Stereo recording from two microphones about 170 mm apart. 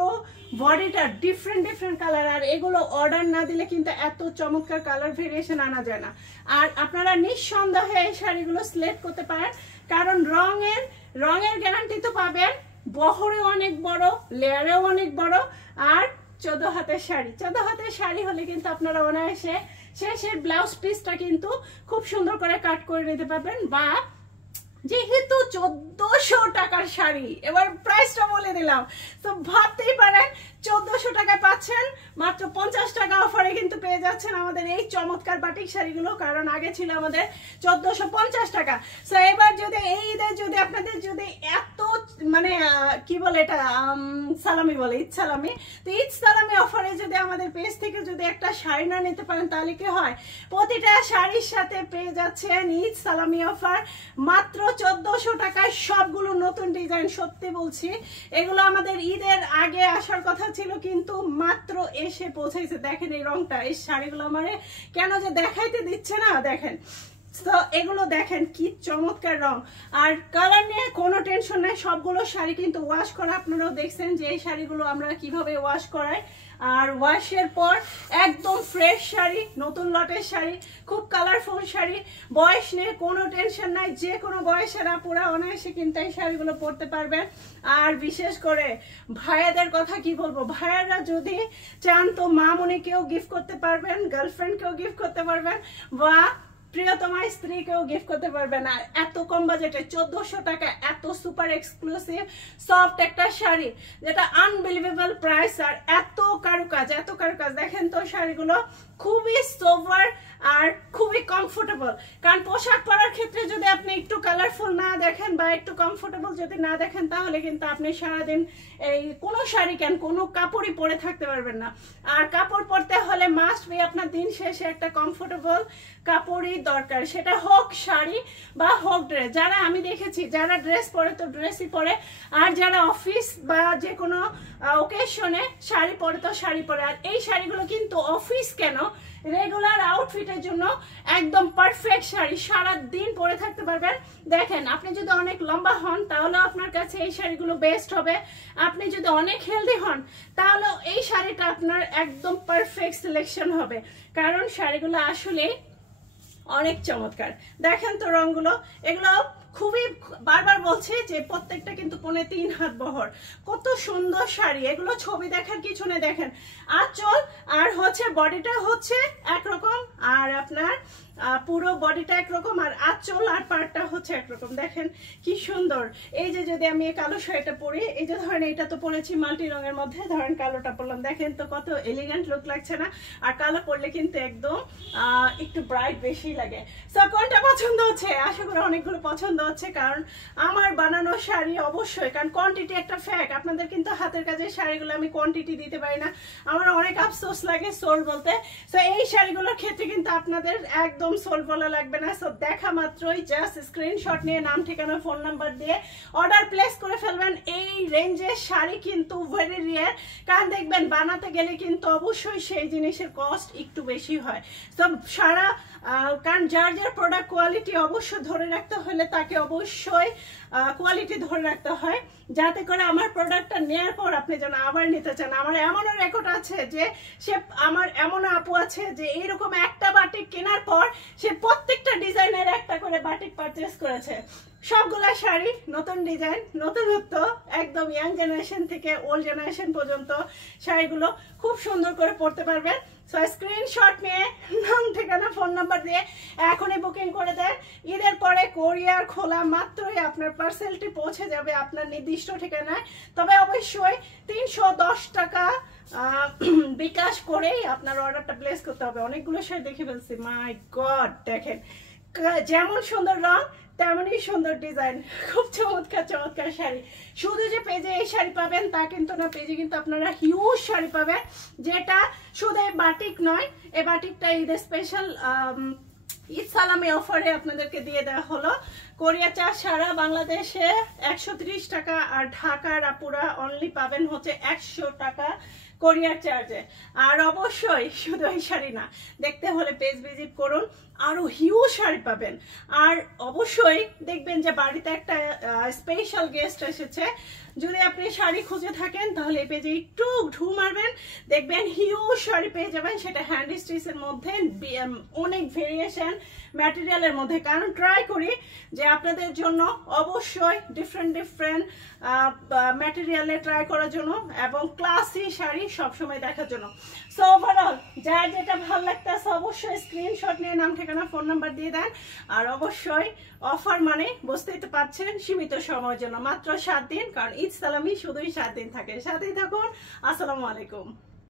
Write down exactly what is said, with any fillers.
বডিটা different different colour, আর এগুলো order না দিলে কিন্তু এত চমৎকার কালার ভেরিয়েশন আনা যায় না। আর আপনারা নিঃসন্দেহে এই শাড়িগুলো সিলেক্ট করতে পারেন, কারণ রঙের রঙের গ্যারান্টি তো পাবেন, বহরে অনেক বড়, লেয়ারেও অনেক বড়, আর চোদ্দ হাতের শাড়ি। চোদ্দ হাতের শাড়ি হলে কিন্তু আপনারা অনায়াসে শেষের ব্লাউজ পিসটা কিন্তু খুব সুন্দর করে কাট করে নিতে পারবেন। বা যেহেতু চোদ্দশো টাকার শাড়ি, এবার প্রাইসটা বলে দিলাম, তো ভাবতেই পারেন চোদ্দশো টাকায় পাচ্ছেন মাত্র পঞ্চাশ টাকা অফারে কিন্তু পেয়ে যাচ্ছেন আমাদের এই চমৎকার বাটিক শাড়িগুলো, কারণ আগে ছিল আমাদের চোদ্দশো পঞ্চাশ টাকা। তো এবার যদি এই ঈদের যদি আপনাদের যদি এত মানে কি বলে এটা সালামি বলে, ঈদ সালামি, তো ঈদ সালামি অফারে যদি আমাদের পেজ থেকে যদি একটা শাড়ি না নিতে পারেন তাহলে কি হয়, প্রতিটা শাড়ির সাথে পেয়ে যাচ্ছেন ঈদ সালামি অফার মাত্র চোদ্দশো টাকায়। সবগুলো নতুন ডিজাইন, সত্যি বলছি এগুলো আমাদের ঈদের আগে আসার কথা ছিল, কিন্তু মাত্র এসে পৌঁছেছে। দেখেন এই রংটা, এই শাড়িগুলো আমার কেন যে দেখাইতে দিচ্ছে না, দেখেন। তো এগুলো দেখেন কি চমৎকার রং, আর কালার নিয়ে কোনো টেনশন নাই। সবগুলো শাড়ি কিন্তু ওয়াশ করা, আপনারাও দেখছেন যে এই শাড়িগুলো আমরা কিভাবে ওয়াশ করাই, আর ওয়াশের পর একদম ফ্রেশ শাড়ি, নতুন লটের শাড়ি, খুব কালারফুল শাড়ি, বয়স নিয়ে কোনো টেনশন নাই। যে কোনো বয়সের আপুরা অনায়াসে কিন্তু এই শাড়িগুলো পরতে পারবেন। আর বিশেষ করে ভাইয়াদের কথা কি বলবো, ভাইয়ারা যদি চান তো মামনিকেও গিফট করতে পারবেন, গার্লফ্রেন্ডকেও গিফট করতে পারবেন, বা প্রিয়তমা স্ত্রীকেও গিফট করতে পারবেন। আর এত কম বাজেটে চোদ্দশো টাকা এত সুপার এক্সক্লুসিভ সফট একটা শাড়ি, যেটা আনবিলিভেবল প্রাইস, আর এত কারুকাজ, এত কারুকাজ। দেখেন তো শাড়িগুলো খুবই সোভার আর খুবই কমফোর্টেবল, কারণ পোশাক পরার ক্ষেত্রে যদি আপনি একটু কালারফুল না দেখেন বা একটু কমফোর্টেবল যদি না দেখেন, তাহলে কিন্তু আপনি সারাদিন এই কোনো শাড়ি কেন কোনো কাপড়ই পরে থাকতে পারবেন না। আর কাপড় পরতে হলে মাস্ট বি আপনার দিন শেষে একটা কমফোর্টেবল কাপড়ই দরকার, সেটা হোক শাড়ি বা হোক ড্রেস। যারা আমি দেখেছি যারা ড্রেস পরে তো ড্রেসই পরে, আর যারা অফিস বা যে কোনো ওকেশনে শাড়ি পরে তো শাড়ি পরে। আর এই শাড়িগুলো কিন্তু অফিস কেন, রেগুলার আউটফিটের জন্য একদম পারফেক্ট শাড়ি, সারা দিন পরে থাকতে পারবেন। দেখেন আপনি যদি অনেক লম্বা হন তাহলে আপনার কাছে এই শাড়িগুলো বেস্ট হবে, আপনি যদি অনেক হেলদি হন তাহলে এই শাড়িটা আপনার একদম পারফেক্ট সিলেকশন হবে, কারণ শাড়িগুলো আসলে অনেক চমৎকার। দেখেন তো রংগুলো, এগুলো খুবই বারবার বলছি যে প্রত্যেকটা কিন্তু পৌনে তিন হাত বহর, কত সুন্দর শাড়ি। এগুলো ছবি দেখার কিছু নেই, দেখেন আঁচল আর হচ্ছে বডিটা হচ্ছে একরকম, আর আপনার পুরো বডিটা একরকম, আর আঁচল আর পাড়টা হচ্ছে একরকম। দেখেন কি সুন্দর। এই যে যদি আমি এই কালো শাড়িটা পরি, এই যে ধরেন এটা তো পরেছি মাল্টি রঙের মধ্যে, ধরেন কালোটা পরলাম, দেখেন তো কত এলিগেন্ট লুক লাগছে না? আর কালো পরলে কিন্তু একদম একটু ব্রাইট বেশি লাগে। সো কোনটা পছন্দ হচ্ছে? আশা করি অনেকগুলো পছন্দ হচ্ছে, কারণ আমার বানানো শাড়ি অবশ্যই, কারণ কোয়ান্টিটি একটা ফ্যাক্ট। আপনাদের কিন্তু হাতের কাজের শাড়িগুলো আমি কোয়ান্টিটি দিতে পারি না, আমার অনেক আফসোস লাগে সোল বলতে। সো এই শাড়িগুলোর ক্ষেত্রে কিন্তু আপনাদের একদম সোল বলা লাগবে না। সো দেখা মাত্রই জাস্ট স্ক্রিনশট নিয়ে নাম ঠিকানা ফোন নাম্বার দিয়ে অর্ডার প্লেস করে ফেলবেন। এই রেঞ্জের শাড়ি কিন্তু ভেরি রেয়ার, কারণ দেখবেন বানাতে গেলে কিন্তু অবশ্যই সেই জিনিসের কস্ট একটু বেশি হয়। সো সারা কারণ যার যার প্রোডাক্ট কোয়ালিটি অবশ্যই ধরে রাখতে হলে তাকে অবশ্যই কোয়ালিটি ধরে রাখতে হয়, যাতে করে আমার প্রোডাক্টটা নেওয়ার পর আপনি যেন আবার নিতে চান। আমার এমনও রেকর্ড আছে যে সে আমার এমন আপু আছে যে এইরকম একটা বাটিক কেনার পর সে প্রত্যেকটা ডিজাইনের একটা করে বাটিক পারচেস করেছে। সবগুলা শাড়ি নতুন ডিজাইন, নতুনত্ব, একদম ইয়াং জেনারেশন থেকে ওল্ড জেনারেশন পর্যন্ত শাড়িগুলো খুব সুন্দর করে পরতে পারবেন। সো স্ক্রিনশট নিয়ে নাম ঠিকানা ফোন নাম্বার দিয়ে এখনই বুকিং করে দেন। ঈদের পরে কোরিয়ার খোলা মাত্রই আপনার পার্সেলটি পৌঁছে যাবে আপনার নির্দিষ্ট ঠিকানায়। তবে অবশ্যই তিনশো দশ টাকা বিকাশ করেই আপনার অর্ডারটা প্লেস করতে হবে। অনেকগুলো শাড়ি দেখে ফেলছি, মাই গড দেখেন যেমন সুন্দর রং তেমনই সুন্দর ডিজাইন, খুব চমৎকার চমৎকার শাড়ি। শুধু যে পেজে এই শাড়ি পাবেন তা কিন্তু না, পেজে কিন্তু আপনারা হিউজ শাড়ি পাবেন, যেটা শুধু এই বাটিক নয়, এই বাটিকটা ঈদের স্পেশাল ঈদ সালামি অফারে আপনাদেরকে দিয়ে দেওয়া হলো। কোরিয়া চার্জ সারা বাংলাদেশে একশো ত্রিশ টাকা, আর ঢাকার আপুরা অনলি পাবেন হচ্ছে একশো টাকা কোরিয়ার চার্জে। আর অবশ্যই শুধু এই শাড়ি না, দেখতে হলে পেজ ভিজিট করুন, আরো হিউজ শাড়ি পাবেন। আর অবশ্যই দেখবেন যে বাড়িতে একটা স্পেশাল গেস্ট এসেছে, যদি আপনি শাড়ি খুঁজে থাকেন তাহলে এই পেজে একটু ঢু মারবেন, দেখবেন হিউজ শাড়ি পেয়ে যাবেন, সেটা হ্যান্ড স্টিচের মধ্যে অনেক ভেরিয়েশন ম্যাটেরিয়ালের মধ্যে। কারণ ট্রাই করি যে আপনাদের জন্য অবশ্যই ডিফারেন্ট ডিফারেন্ট ম্যাটেরিয়ালে ট্রাই করার জন্য এবং ক্লাসি শাড়ি সবসময় দেখার জন্য। সো ওভারঅল যার যেটা ভালো লাগতেছে অবশ্যই স্ক্রিনশট নিয়ে নাম ঠিকানা ফোন নাম্বার দিয়ে দেন। আর অবশ্যই অফার মানে বুঝতেই তো পারছেন সীমিত সময়ের জন্য, মাত্র সাত দিন, কারণ ঈদ সালামি শুধুই সাত দিন থাকে। সাথেই থাকুন। আসসালামু আলাইকুম।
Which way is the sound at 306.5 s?
25° left (ahead or behind).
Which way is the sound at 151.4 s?
25° left (ahead or behind).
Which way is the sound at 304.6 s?
25° left (ahead or behind).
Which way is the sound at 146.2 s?
25° left (ahead or behind).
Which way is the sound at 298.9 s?
25° left (ahead or behind).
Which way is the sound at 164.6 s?
25° left (ahead or behind).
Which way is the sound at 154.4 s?
20° left (ahead or behind).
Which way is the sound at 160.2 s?
20° left (ahead or behind).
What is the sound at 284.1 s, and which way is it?
A woman's voice, 25° left (ahead or behind).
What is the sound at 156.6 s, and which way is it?
A woman's voice, 25° left (ahead or behind).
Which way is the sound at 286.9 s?
20° left (ahead or behind).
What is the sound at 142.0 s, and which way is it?
A woman's voice, 25° left (ahead or behind).